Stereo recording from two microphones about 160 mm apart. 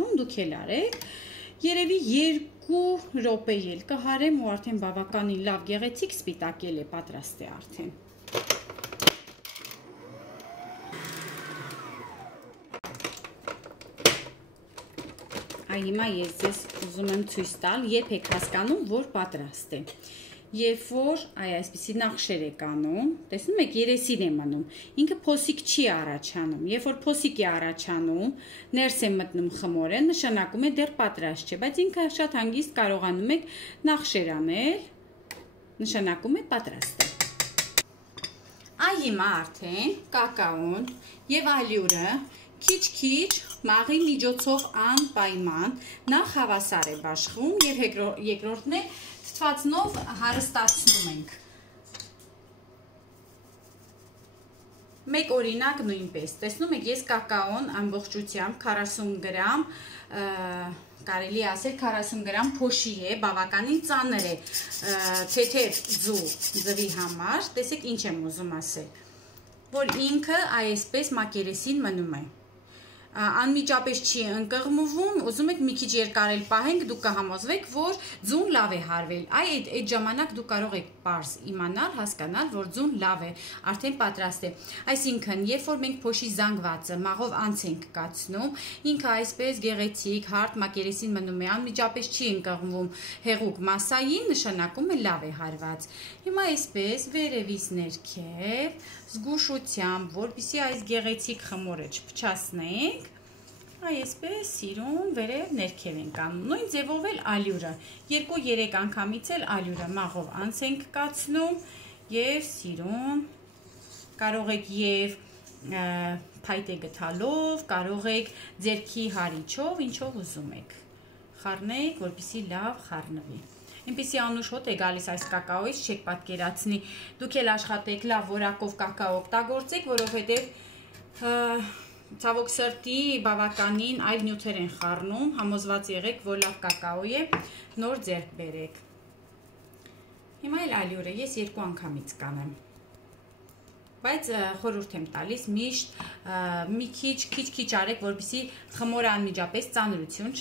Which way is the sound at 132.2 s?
35° right (ahead or behind).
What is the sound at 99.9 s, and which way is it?
A woman's voice, 20° right (ahead or behind).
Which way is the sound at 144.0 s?
35° right (ahead or behind).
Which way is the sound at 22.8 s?
45° left (ahead or behind).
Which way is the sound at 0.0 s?
45° left (ahead or behind).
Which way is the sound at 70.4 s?
25° right (ahead or behind).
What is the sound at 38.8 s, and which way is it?
A woman's voice, 10° right (ahead or behind).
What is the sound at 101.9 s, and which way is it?
A woman's voice, 30° right (ahead or behind).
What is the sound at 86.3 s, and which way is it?
A woman's voice, 30° right (ahead or behind).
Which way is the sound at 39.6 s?
25° right (ahead or behind).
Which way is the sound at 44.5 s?
55° right (ahead or behind).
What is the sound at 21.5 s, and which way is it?
A woman's voice, 55° left (ahead or behind).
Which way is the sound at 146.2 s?
25° right (ahead or behind).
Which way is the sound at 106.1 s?
30° right (ahead or behind).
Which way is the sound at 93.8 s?
30° right (ahead or behind).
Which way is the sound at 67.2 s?
30° right (ahead or behind).